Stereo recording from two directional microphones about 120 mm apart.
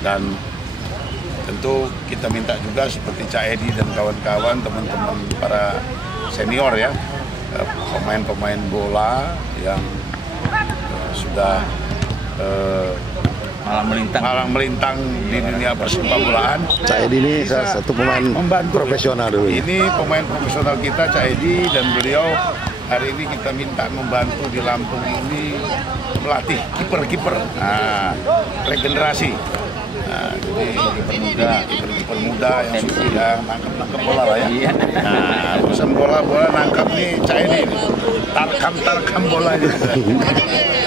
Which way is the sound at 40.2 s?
35° right (ahead or behind).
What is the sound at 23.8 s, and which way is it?
Speech, 10° left (ahead or behind).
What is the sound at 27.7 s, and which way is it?
Speech, 10° left (ahead or behind).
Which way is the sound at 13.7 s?
10° right (ahead or behind).